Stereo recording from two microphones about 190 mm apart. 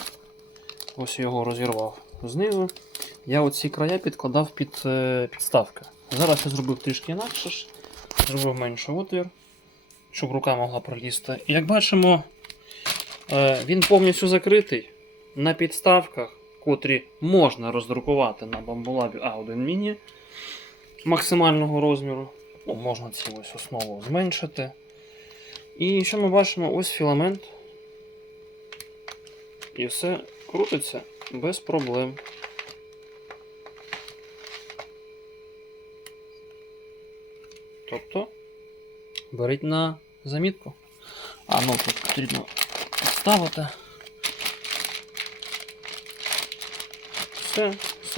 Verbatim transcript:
Ось я його розірвав знизу. Я оці края підкладав під підставки. Зараз я зробив трішки інакше, зробив менший отвір, щоб рука могла пролізти. І як бачимо, він повністю закритий на підставках, котрі можна роздрукувати на Bambu Lab а один Mini максимального розміру. Ну, можна цю ось основу зменшити. І що ми бачимо? Ось філамент. І все крутиться без проблем. Тобто, беріть на замітку. А ну тут потрібно ставити. Все.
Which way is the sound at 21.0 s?
15° left (ahead or behind).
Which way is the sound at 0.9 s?
20° left (ahead or behind).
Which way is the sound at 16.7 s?
15° left (ahead or behind).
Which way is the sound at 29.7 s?
20° left (ahead or behind).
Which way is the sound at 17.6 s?
5° right (ahead or behind).